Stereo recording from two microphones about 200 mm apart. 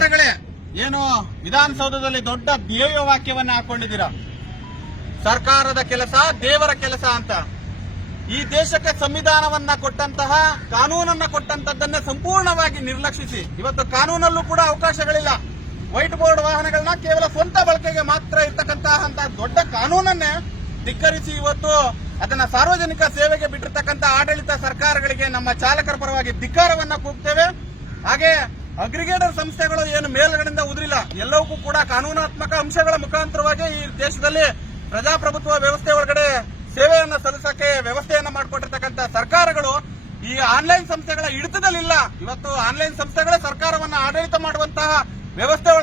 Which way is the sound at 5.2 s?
5° right (ahead or behind).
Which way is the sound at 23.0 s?
15° right (ahead or behind).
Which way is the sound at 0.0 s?
60° right (ahead or behind).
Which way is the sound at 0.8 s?
40° right (ahead or behind).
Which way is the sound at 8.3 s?
5° right (ahead or behind).